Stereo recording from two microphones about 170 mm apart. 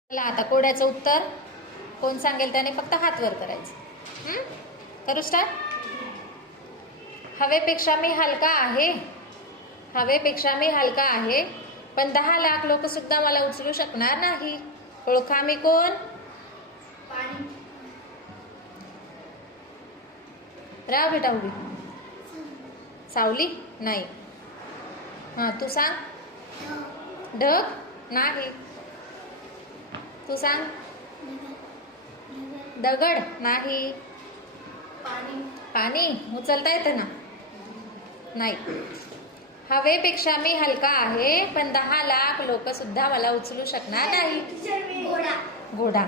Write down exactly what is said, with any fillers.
चला आता कोड्याचं उत्तर कोण सांगेल त्याने फक्त हात वर करायचं. करू स्टार्ट. हवेपेक्षा मी हलका आहे. हवेपेक्षा मी हलका आहे पण दहा लाख लोक सुद्धा मला उचलू शकणार नाही. ओळखा मी कोण? पाणी. राव बेटा उभी. सावली नाही. हा तू सांग. ढग नाही. तू सांग. दगड नाही. पाणी. पाणी उचलता येतं ना? नाही. हवेपेक्षा मी हलका आहे पण दहा लाख लोक सुद्धा मला उचलू शकणार नाही. घोडा. घोडा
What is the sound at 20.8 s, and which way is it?
A woman's voice, 60° left (ahead or behind).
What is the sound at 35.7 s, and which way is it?
A woman's voice, 60° left (ahead or behind).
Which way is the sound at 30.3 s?
60° left (ahead or behind).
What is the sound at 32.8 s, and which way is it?
A woman's voice, 60° left (ahead or behind).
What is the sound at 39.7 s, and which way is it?
A woman's voice, 60° left (ahead or behind).